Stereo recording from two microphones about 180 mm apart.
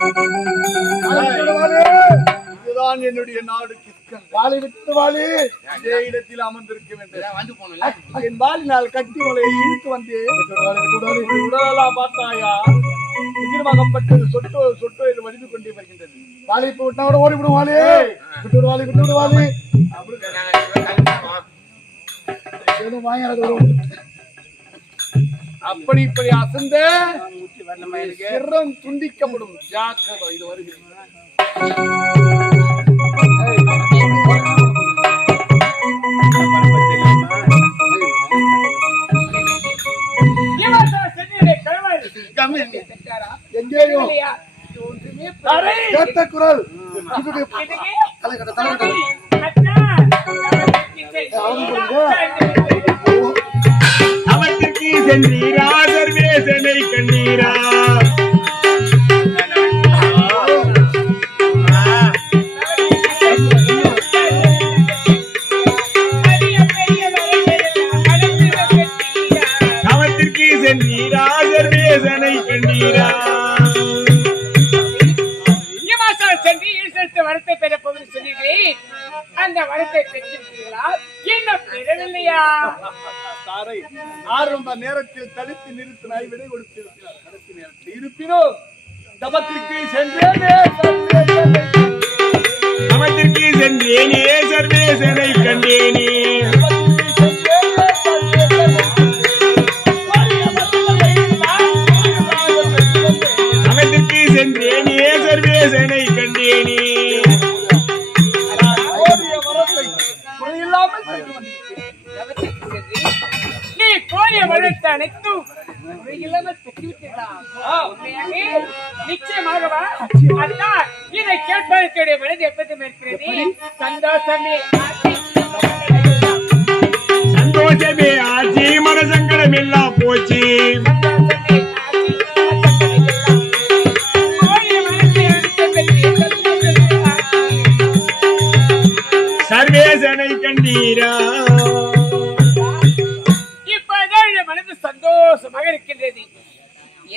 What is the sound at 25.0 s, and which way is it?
Music, 20° left (ahead or behind).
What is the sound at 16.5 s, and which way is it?
A man's voice, 15° left (ahead or behind).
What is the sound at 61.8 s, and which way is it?
Music, 10° left (ahead or behind).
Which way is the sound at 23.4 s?
5° left (ahead or behind).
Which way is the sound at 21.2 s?
15° left (ahead or behind).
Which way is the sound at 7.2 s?
15° left (ahead or behind).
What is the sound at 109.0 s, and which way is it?
Bell, centre (ahead or behind).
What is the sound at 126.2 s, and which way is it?
Music, centre (ahead or behind).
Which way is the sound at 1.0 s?
15° left (ahead or behind).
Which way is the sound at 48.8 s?
5° right (ahead or behind).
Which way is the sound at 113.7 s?
10° right (ahead or behind).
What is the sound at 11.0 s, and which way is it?
A man's voice, 15° left (ahead or behind).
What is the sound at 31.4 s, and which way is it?
Music, centre (ahead or behind).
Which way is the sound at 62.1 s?
Centre (ahead or behind).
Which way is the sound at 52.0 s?
Centre (ahead or behind).